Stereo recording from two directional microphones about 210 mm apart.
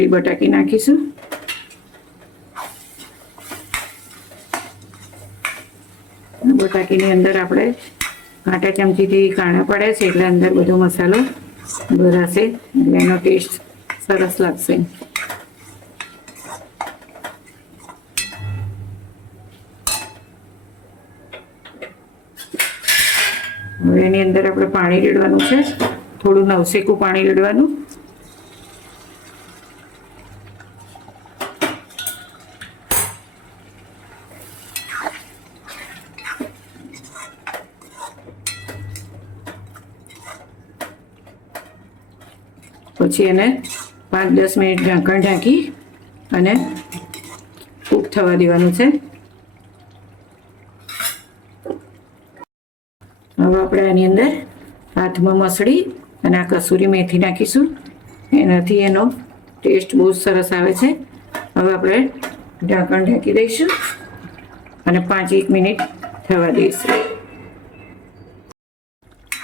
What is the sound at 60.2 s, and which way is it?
Speech, 50° left (ahead or behind).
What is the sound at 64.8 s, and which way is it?
Speech, 45° left (ahead or behind).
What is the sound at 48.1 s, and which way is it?
Speech, 55° left (ahead or behind).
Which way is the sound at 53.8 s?
50° left (ahead or behind).